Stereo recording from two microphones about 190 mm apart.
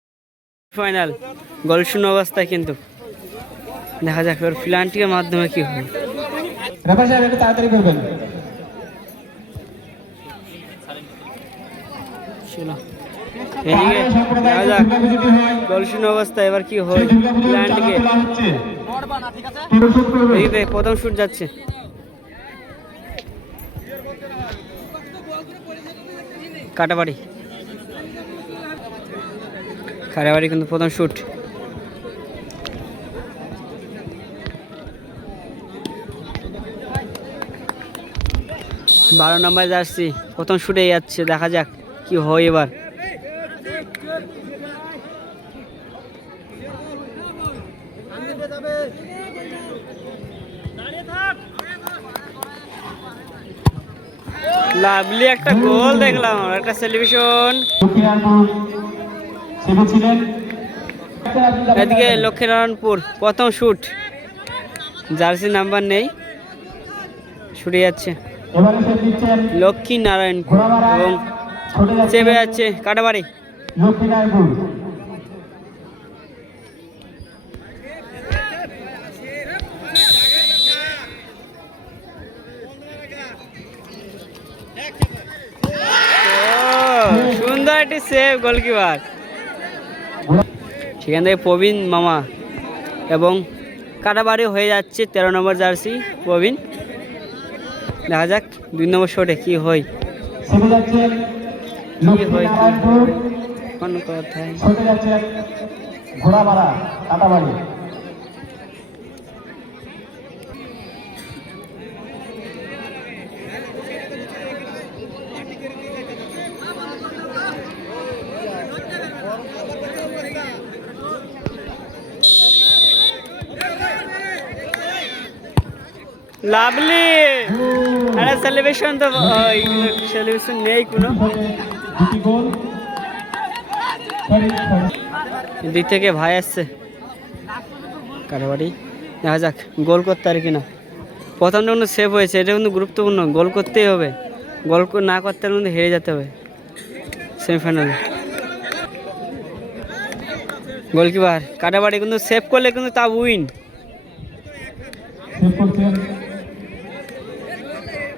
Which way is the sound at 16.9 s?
50° left (ahead or behind).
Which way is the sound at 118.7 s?
70° left (ahead or behind).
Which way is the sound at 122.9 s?
80° left.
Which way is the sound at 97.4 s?
75° left (ahead or behind).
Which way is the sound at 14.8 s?
55° left (ahead or behind).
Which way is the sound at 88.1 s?
5° left (ahead or behind).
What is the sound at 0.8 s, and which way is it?
A man's voice, centre (ahead or behind).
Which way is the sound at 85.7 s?
50° left (ahead or behind).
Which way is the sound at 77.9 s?
60° left (ahead or behind).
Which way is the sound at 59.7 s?
10° left (ahead or behind).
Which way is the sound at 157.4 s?
60° left (ahead or behind).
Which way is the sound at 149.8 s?
65° left (ahead or behind).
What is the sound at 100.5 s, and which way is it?
A man's voice, 40° right (ahead or behind).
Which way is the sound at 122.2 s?
40° left (ahead or behind).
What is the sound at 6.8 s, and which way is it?
A man's voice, 50° right (ahead or behind).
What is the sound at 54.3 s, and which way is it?
Run, 55° left (ahead or behind).